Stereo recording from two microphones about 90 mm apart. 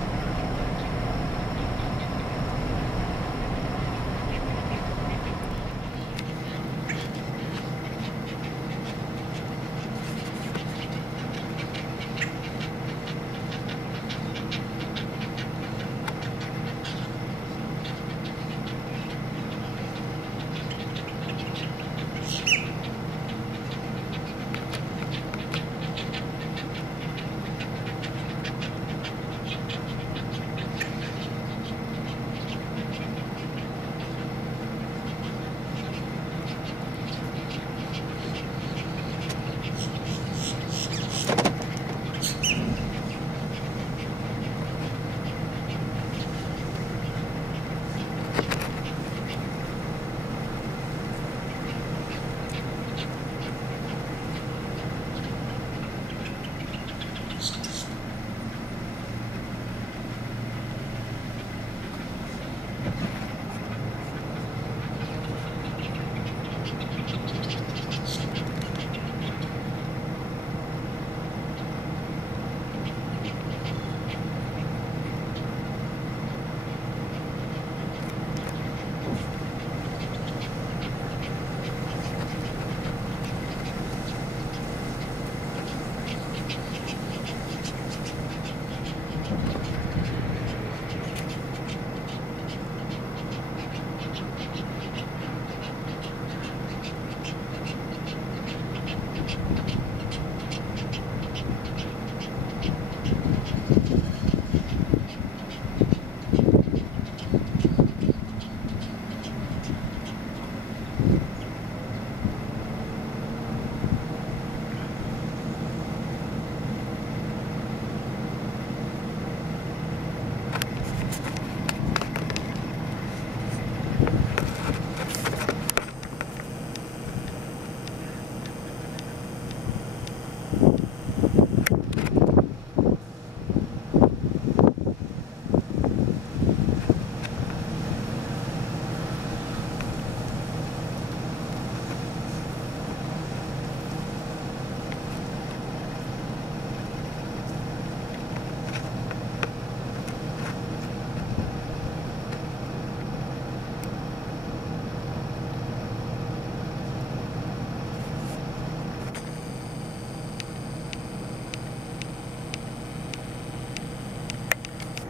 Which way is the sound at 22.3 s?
20° right (ahead or behind).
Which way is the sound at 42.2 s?
20° right (ahead or behind).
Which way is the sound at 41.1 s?
30° right (ahead or behind).